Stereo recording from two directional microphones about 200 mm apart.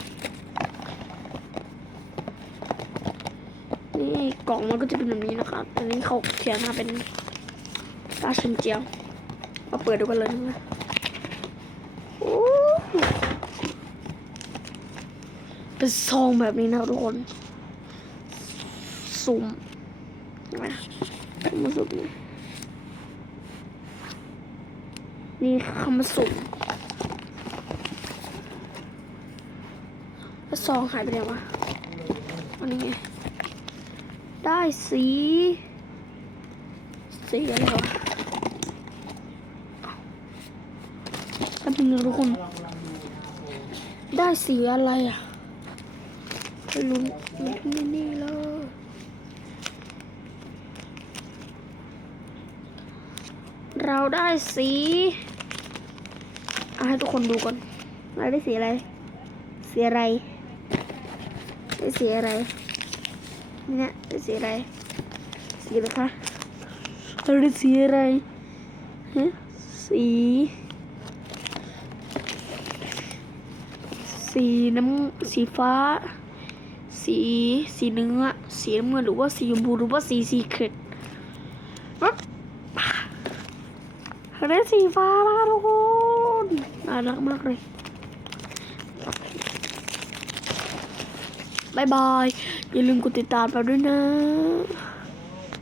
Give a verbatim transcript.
นี่กล่องมันก็จะเป็นแบบนี้นะครับอันนี้เขาเขียนมาเป็นปลาเชนเจียวมาเปิดดูกันเลยนะโอ้เป็นซองแบบนี้นะทุกคนสุ่มนะมาสุ่มนี่นี่คำมาสุ่มแล้วซองหายไปไหนวะอันนี้ไงได้สีสีอะไรวะแป๊บนึงนะทุกคนได้สีอะไรอ่ะไปลุ้นนี่นี่เลยเราได้สีเอาให้ทุกคนดูก่อนเราได้สีอะไรสีอะไรได้สีอะไรเนี่ยได้สีอะไรสีอะไรคะเราได้สีอะไรฮะสีสีน้ำสีฟ้าสีสีเนื้อสีน้ำเงินหรือว่าสีชมพูหรือว่าสีสีเขียวเราได้สีฟ้าแล้วทุกคนน่ารักมากเลยบายบายอย่าลืมกดติดตามเราด้วยนะ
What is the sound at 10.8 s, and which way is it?
Clip-clop, 20° left (ahead or behind).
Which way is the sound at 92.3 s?
5° left (ahead or behind).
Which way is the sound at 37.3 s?
15° left (ahead or behind).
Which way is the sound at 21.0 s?
25° left (ahead or behind).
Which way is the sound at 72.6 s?
10° left (ahead or behind).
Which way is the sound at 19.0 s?
5° left (ahead or behind).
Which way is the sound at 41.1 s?
20° left (ahead or behind).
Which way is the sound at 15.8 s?
5° left (ahead or behind).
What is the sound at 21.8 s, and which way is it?
Speech, 25° left (ahead or behind).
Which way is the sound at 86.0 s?
10° left (ahead or behind).